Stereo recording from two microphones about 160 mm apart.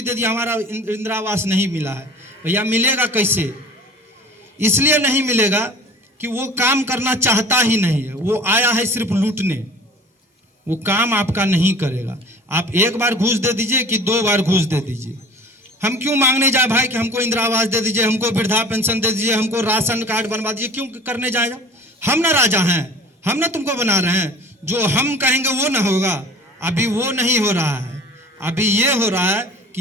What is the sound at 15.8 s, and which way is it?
A man's voice, 15° right (ahead or behind).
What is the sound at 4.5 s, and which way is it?
A man's voice, 15° right (ahead or behind).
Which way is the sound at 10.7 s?
15° right (ahead or behind).